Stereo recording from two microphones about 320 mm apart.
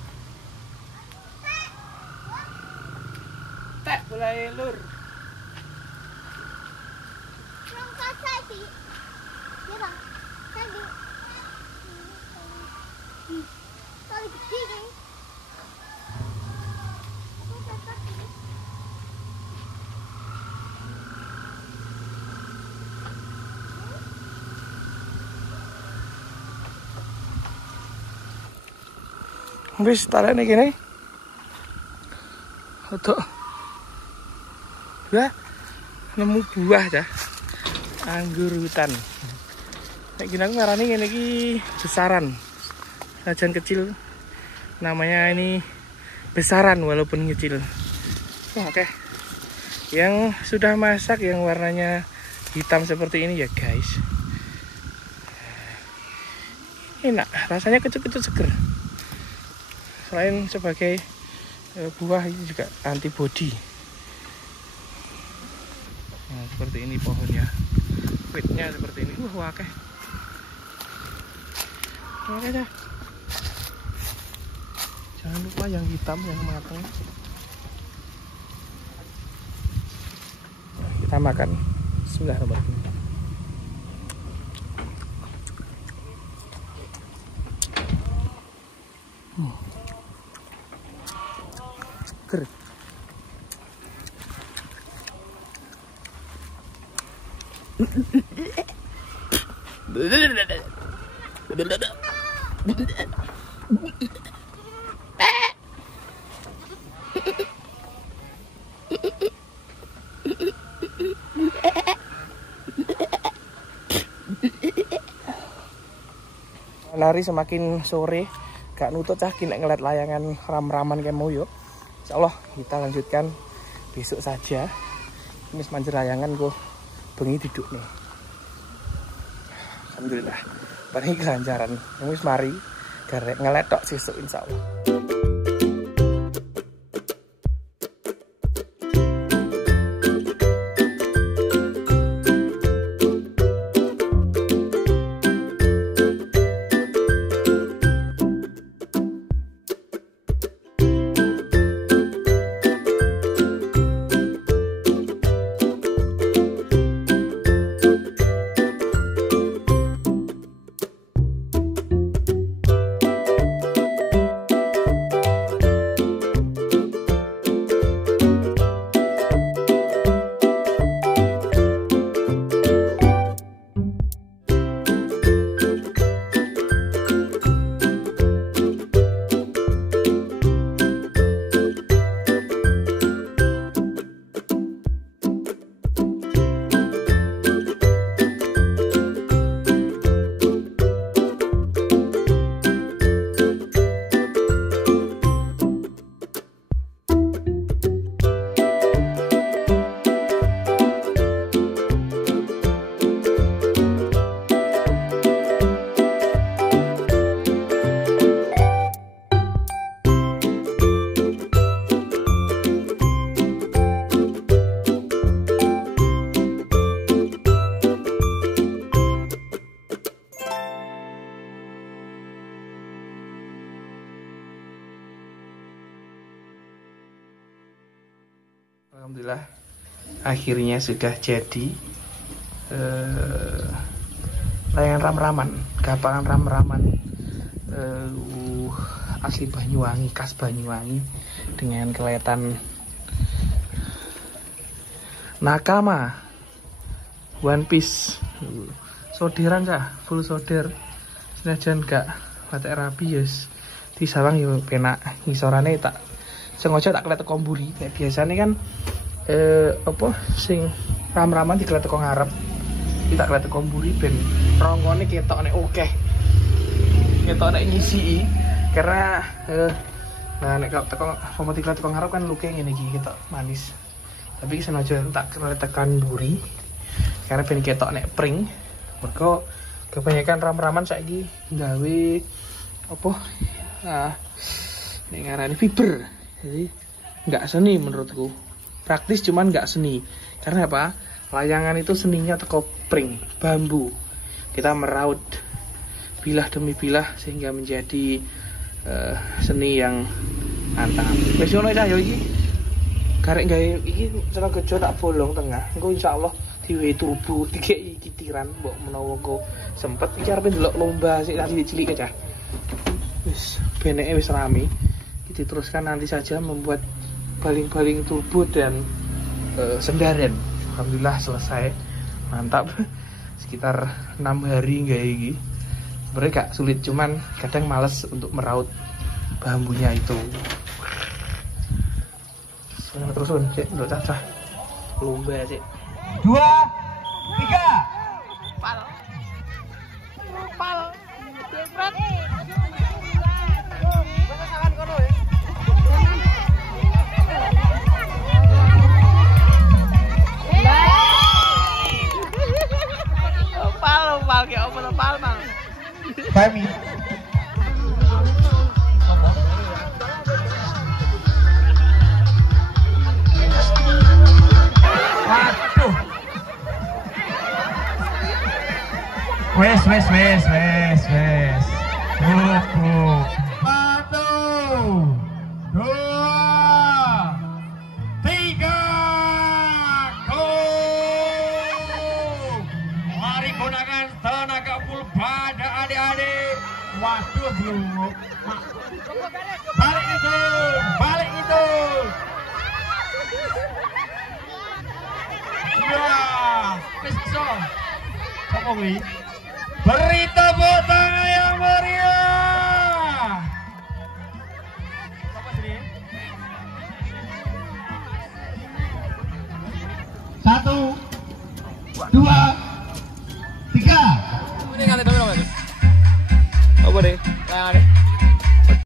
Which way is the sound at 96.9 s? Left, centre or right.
Centre.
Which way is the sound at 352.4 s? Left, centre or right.
Centre.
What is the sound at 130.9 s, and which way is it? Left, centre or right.
Speech, centre.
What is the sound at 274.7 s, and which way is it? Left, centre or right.
Speech, centre.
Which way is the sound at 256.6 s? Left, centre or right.
Centre.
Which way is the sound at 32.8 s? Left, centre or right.
Centre.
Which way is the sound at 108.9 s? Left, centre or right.
Centre.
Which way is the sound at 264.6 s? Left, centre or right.
Centre.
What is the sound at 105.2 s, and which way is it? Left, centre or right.
Sheep, centre.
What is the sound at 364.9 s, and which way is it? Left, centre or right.
Music, centre.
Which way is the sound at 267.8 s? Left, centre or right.
Right.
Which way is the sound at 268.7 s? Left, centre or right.
Centre.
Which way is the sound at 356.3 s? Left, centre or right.
Centre.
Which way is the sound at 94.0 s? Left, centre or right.
Centre.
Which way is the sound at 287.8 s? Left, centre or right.
Centre.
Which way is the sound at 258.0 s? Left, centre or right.
Centre.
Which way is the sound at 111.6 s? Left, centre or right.
Centre.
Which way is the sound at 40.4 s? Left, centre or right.
Centre.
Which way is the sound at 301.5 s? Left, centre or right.
Centre.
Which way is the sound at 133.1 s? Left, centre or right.
Centre.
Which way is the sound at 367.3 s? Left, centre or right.
Centre.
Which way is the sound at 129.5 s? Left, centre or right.
Centre.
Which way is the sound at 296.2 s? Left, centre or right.
Centre.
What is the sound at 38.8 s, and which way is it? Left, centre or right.
Speech, centre.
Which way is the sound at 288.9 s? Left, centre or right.
Right.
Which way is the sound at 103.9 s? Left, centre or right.
Centre.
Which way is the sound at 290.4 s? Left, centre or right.
Centre.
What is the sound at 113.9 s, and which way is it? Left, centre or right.
Cough, centre.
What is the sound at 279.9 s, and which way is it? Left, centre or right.
Speech, centre.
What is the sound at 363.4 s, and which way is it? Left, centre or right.
Music, centre.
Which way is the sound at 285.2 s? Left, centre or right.
Centre.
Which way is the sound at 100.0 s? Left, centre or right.
Centre.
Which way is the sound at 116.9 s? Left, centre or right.
Centre.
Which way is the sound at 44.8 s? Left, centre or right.
Centre.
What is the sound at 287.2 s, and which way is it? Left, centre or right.
Speech, right.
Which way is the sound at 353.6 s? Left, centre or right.
Centre.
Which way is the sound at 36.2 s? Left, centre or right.
Centre.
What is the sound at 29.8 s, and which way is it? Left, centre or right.
Speech, centre.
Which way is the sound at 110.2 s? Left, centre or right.
Centre.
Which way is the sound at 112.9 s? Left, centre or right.
Centre.